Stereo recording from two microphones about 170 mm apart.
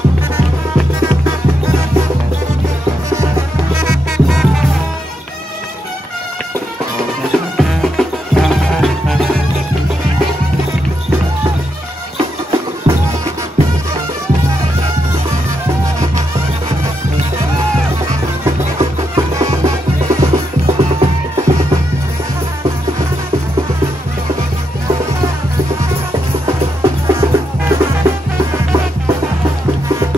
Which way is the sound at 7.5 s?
Centre (ahead or behind).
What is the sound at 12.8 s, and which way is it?
Music, 15° right (ahead or behind).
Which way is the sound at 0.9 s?
15° right (ahead or behind).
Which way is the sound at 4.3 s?
Centre (ahead or behind).